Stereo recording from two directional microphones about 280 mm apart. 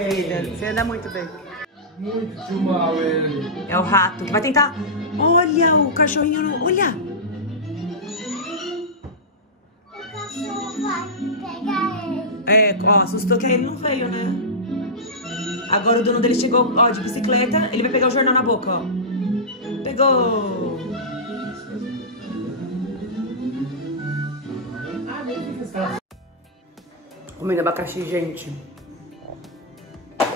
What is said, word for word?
Você anda muito bem. Muito mal ele. É o rato. Vai tentar... Olha o cachorrinho no... Olha! O cachorro vai pegar ele. É, ó, assustou que ele não veio, né? Agora o dono dele chegou, ó, de bicicleta. Ele vai pegar o jornal na boca, ó. Pegou! Comendo abacaxi, gente.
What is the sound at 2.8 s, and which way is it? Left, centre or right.
A woman's voice, centre.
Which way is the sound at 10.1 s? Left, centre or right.
Centre.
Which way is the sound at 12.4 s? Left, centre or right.
Left.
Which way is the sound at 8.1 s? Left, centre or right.
Centre.